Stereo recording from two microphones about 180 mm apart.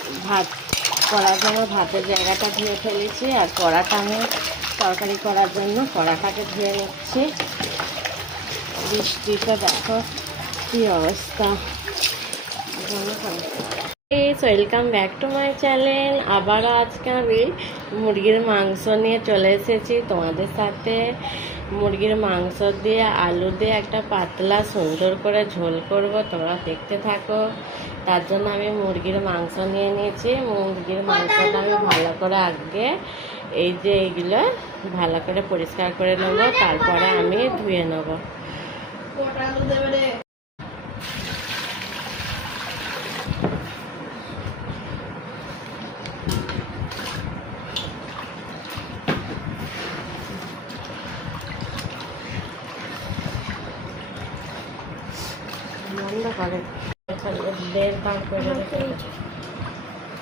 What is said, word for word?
ভাত করার জন্য ভাতের জায়গাটা ধুয়ে ফেলেছি, আর কড়াটা আমি তরকারি করার জন্য কড়াটাকে ধুয়ে নিচ্ছি। বৃষ্টিটা দেখো কি অবস্থা। Welcome back to my channel. আবারও আজকে আমি মুরগির মাংস নিয়ে চলে এসেছি তোমাদের সাথে। মুরগির মাংস দিয়ে আলু দিয়ে একটা পাতলা সুন্দর করে ঝোল করব, তোমরা দেখতে থাকো। তার জন্য আমি মুরগির মাংস নিয়ে নিয়েছি। মুরগির মাংসটা আমি ভালো করে আগে এই যে এইগুলো ভালো করে পরিষ্কার করে নেব, তারপরে আমি ধুয়ে নেব। বন্ধ করে দেড় বার করে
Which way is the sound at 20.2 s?
40° right (ahead or behind).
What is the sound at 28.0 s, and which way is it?
Speech, 40° right (ahead or behind).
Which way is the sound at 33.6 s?
40° right (ahead or behind).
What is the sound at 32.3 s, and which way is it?
Speech, 30° right (ahead or behind).